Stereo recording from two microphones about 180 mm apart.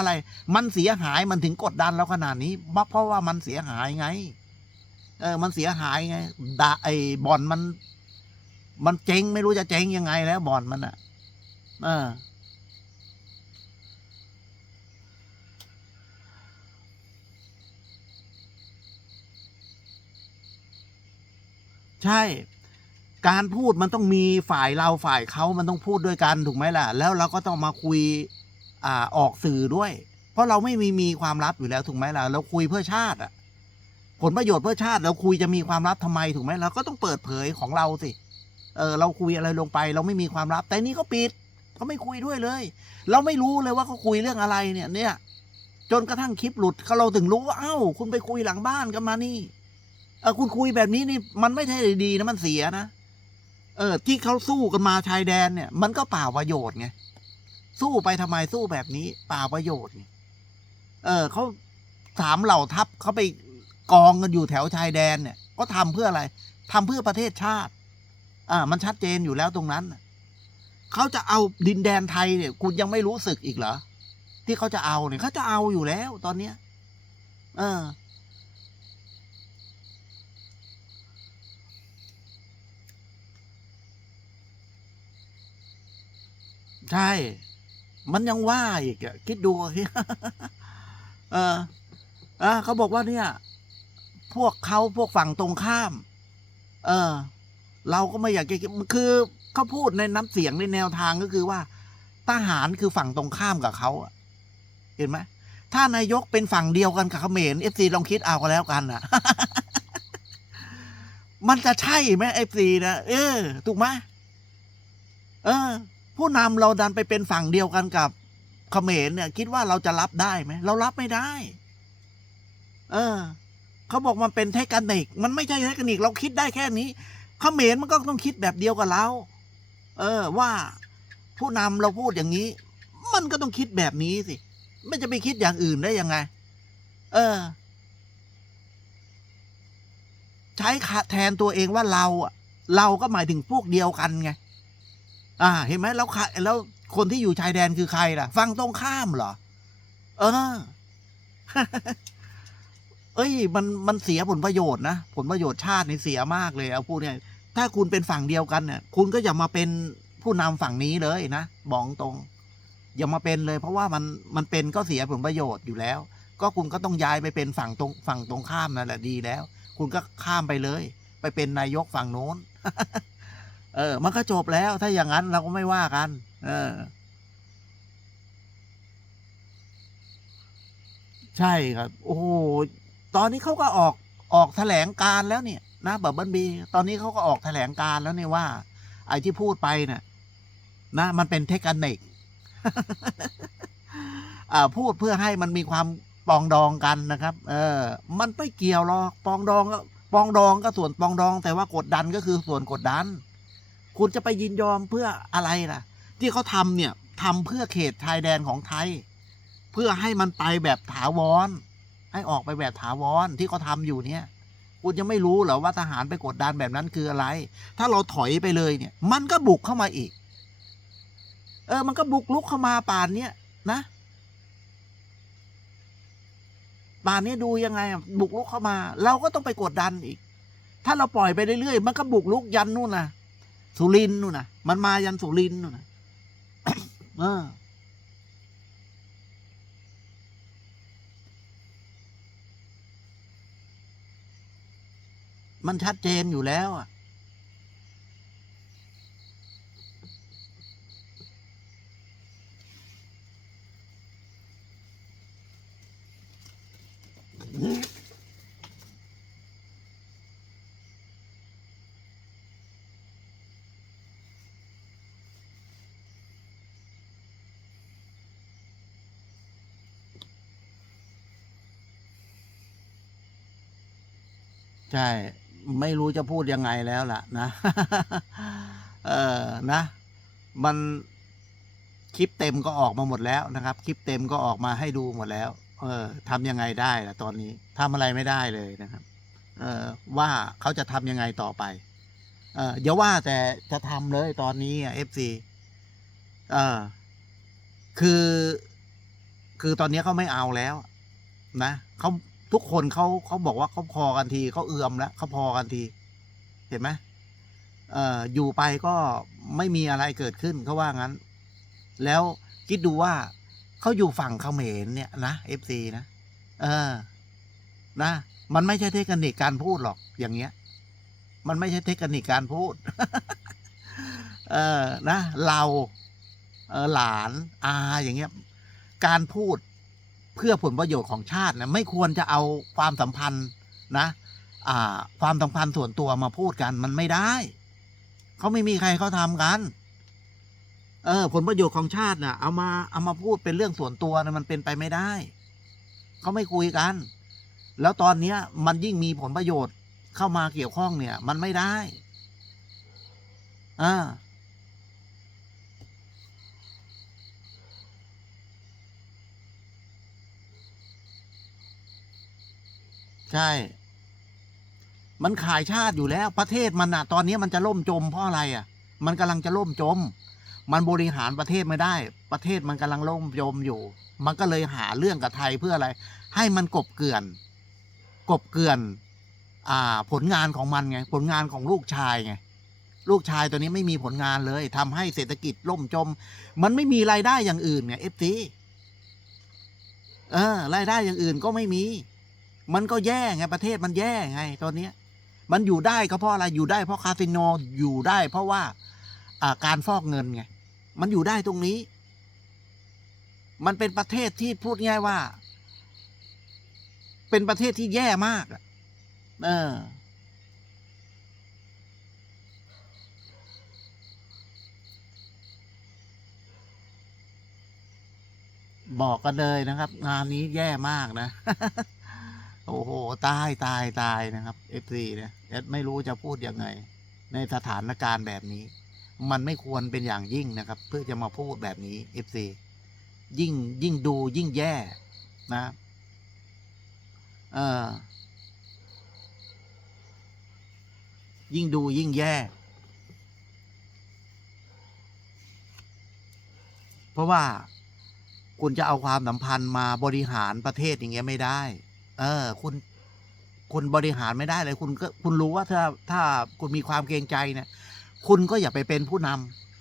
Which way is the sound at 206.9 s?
Centre (ahead or behind).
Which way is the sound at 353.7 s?
5° right (ahead or behind).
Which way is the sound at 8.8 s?
Centre (ahead or behind).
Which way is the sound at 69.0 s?
5° right (ahead or behind).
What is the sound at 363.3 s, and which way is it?
Speech, 5° right (ahead or behind).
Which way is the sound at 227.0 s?
10° right (ahead or behind).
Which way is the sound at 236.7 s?
20° left (ahead or behind).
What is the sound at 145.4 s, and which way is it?
A man's voice, 5° right (ahead or behind).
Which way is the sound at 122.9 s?
5° right (ahead or behind).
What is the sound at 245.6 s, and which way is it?
A man's voice, 5° right (ahead or behind).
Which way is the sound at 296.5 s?
5° right (ahead or behind).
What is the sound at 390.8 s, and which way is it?
Speech, centre (ahead or behind).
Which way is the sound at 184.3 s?
5° right (ahead or behind).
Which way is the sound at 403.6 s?
Centre (ahead or behind).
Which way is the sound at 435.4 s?
5° right (ahead or behind).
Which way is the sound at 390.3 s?
Centre (ahead or behind).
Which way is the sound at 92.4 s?
Centre (ahead or behind).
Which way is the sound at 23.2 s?
5° right (ahead or behind).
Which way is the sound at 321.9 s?
5° right (ahead or behind).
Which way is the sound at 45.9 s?
5° right (ahead or behind).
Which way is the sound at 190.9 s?
10° right (ahead or behind).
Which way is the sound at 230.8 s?
10° right (ahead or behind).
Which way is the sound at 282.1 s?
5° right (ahead or behind).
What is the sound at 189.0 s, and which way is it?
Speech, 5° right (ahead or behind).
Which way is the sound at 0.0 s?
5° right (ahead or behind).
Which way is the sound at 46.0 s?
10° right (ahead or behind).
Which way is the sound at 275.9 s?
10° right (ahead or behind).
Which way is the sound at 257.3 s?
20° left (ahead or behind).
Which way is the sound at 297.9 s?
5° right (ahead or behind).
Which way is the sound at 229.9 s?
Centre (ahead or behind).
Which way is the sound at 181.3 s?
10° right (ahead or behind).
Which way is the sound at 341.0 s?
5° right (ahead or behind).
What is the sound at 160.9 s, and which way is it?
A man's voice, 5° right (ahead or behind).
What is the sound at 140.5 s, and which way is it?
A man's voice, 5° right (ahead or behind).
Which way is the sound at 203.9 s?
5° right (ahead or behind).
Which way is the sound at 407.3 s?
5° right (ahead or behind).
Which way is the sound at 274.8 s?
10° right (ahead or behind).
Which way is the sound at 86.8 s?
10° right (ahead or behind).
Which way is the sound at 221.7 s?
5° right (ahead or behind).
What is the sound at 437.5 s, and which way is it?
Speech, 5° right (ahead or behind).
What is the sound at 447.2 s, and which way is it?
Speech, 5° left (ahead or behind).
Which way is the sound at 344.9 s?
Centre (ahead or behind).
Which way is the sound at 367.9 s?
10° right (ahead or behind).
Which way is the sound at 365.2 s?
5° right (ahead or behind).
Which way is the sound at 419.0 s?
10° right (ahead or behind).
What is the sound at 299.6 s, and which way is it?
A man's voice, 5° right (ahead or behind).